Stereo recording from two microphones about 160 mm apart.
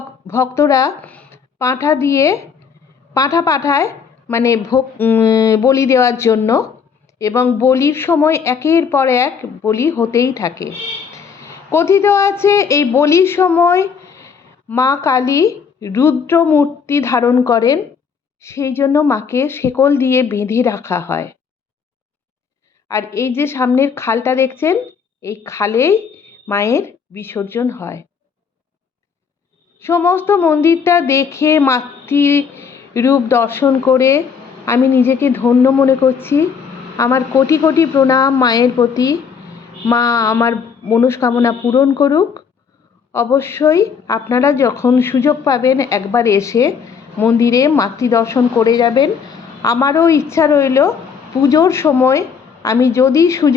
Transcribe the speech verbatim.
ভক্তরা পাঁঠা দিয়ে পাঁঠা পাঠায় মানে ভোগ বলি দেওয়ার জন্য, এবং বলির সময় একের পর এক বলি হতেই থাকে। কথিত আছে এই বলির সময় মা কালী রুদ্র মূর্তি ধারণ করেন, সেই জন্য মাকে শেকল দিয়ে বেঁধে রাখা হয়। আর এই যে সামনের খালটা দেখছেন, এই খালেই মায়ের বিসর্জন হয়। সমস্ত মন্দিরটা দেখে মাতৃরূপ দর্শন করে আমি নিজেকে ধন্য মনে করছি। আমার কোটি কোটি প্রণাম মায়ের প্রতি। মা আমার মনস্কামনা পূরণ করুক। অবশ্যই আপনারা যখন সুযোগ পাবেন একবার এসে মন্দিরে মাতৃদর্শন করে যাবেন। আমারও ইচ্ছা রইল পুজোর সময় আমি যদি সুযোগ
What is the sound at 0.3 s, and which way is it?
A woman's voice, 15° left (ahead or behind).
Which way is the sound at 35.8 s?
15° left (ahead or behind).